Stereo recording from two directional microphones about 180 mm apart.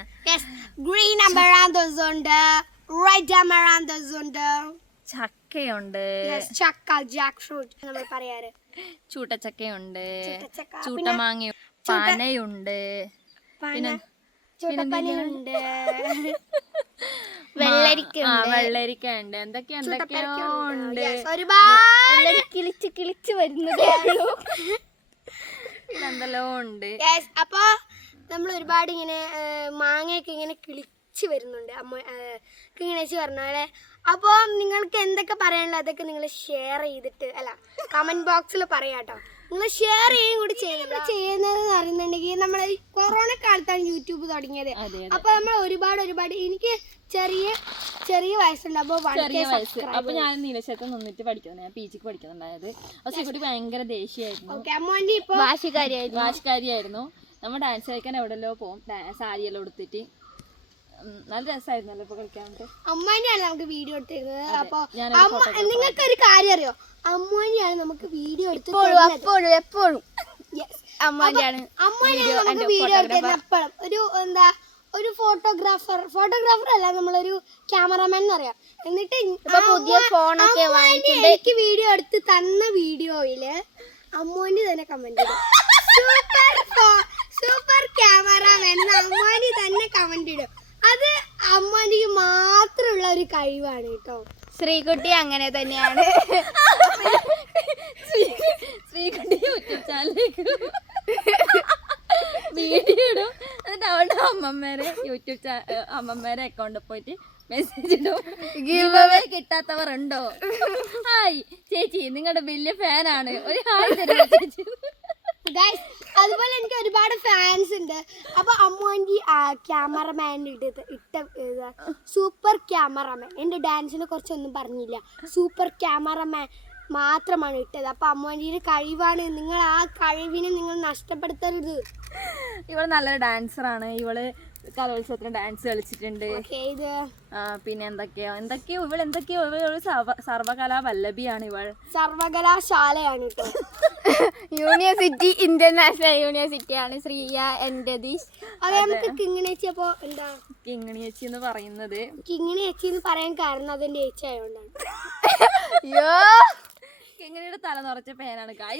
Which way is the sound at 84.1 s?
45° right (ahead or behind).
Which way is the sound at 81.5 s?
55° right (ahead or behind).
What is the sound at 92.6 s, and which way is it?
Child singing, 20° right (ahead or behind).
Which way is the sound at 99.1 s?
20° right (ahead or behind).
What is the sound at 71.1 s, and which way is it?
A child's voice, 30° right (ahead or behind).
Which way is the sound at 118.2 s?
25° right (ahead or behind).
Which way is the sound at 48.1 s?
50° right (ahead or behind).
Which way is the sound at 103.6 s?
10° right (ahead or behind).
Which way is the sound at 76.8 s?
30° right (ahead or behind).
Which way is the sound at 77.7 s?
45° right (ahead or behind).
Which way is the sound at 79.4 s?
30° right (ahead or behind).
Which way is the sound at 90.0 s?
45° right (ahead or behind).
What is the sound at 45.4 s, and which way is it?
A child's voice, 55° right (ahead or behind).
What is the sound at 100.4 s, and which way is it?
Speech, 30° right (ahead or behind).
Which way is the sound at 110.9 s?
10° right (ahead or behind).